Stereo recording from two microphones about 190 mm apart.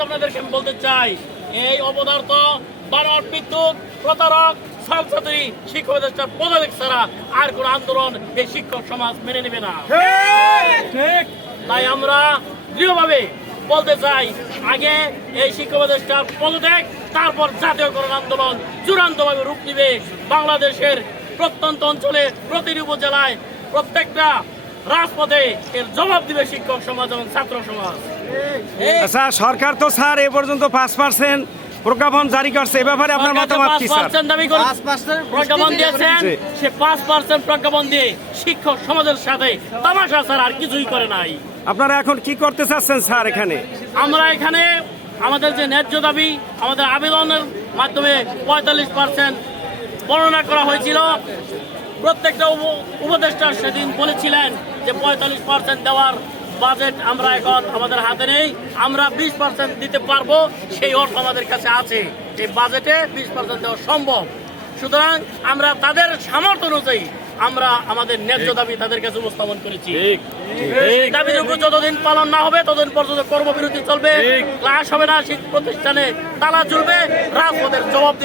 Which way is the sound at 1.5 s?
25° left (ahead or behind).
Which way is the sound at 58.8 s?
25° right (ahead or behind).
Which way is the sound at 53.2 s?
20° right (ahead or behind).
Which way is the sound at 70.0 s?
35° right (ahead or behind).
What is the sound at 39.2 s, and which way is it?
A man's voice, 5° right (ahead or behind).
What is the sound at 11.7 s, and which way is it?
Speech, 10° right (ahead or behind).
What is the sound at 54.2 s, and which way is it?
A man's voice, 30° right (ahead or behind).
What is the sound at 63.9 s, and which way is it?
A man's voice, 15° right (ahead or behind).